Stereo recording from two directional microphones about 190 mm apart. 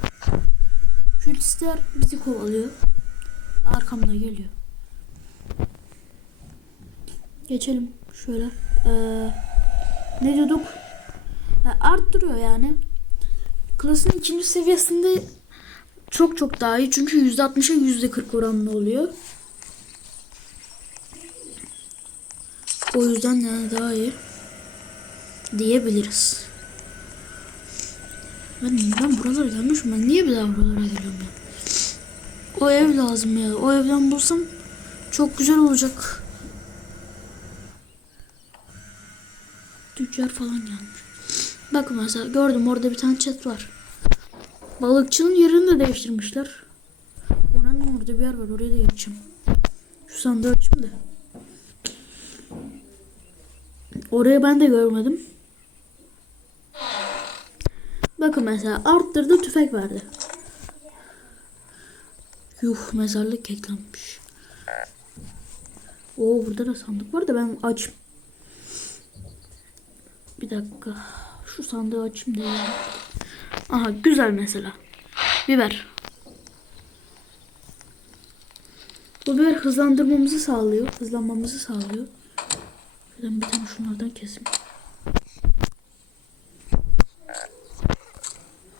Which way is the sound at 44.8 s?
Centre (ahead or behind).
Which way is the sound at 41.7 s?
5° left (ahead or behind).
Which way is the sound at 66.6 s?
5° right (ahead or behind).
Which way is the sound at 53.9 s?
15° right (ahead or behind).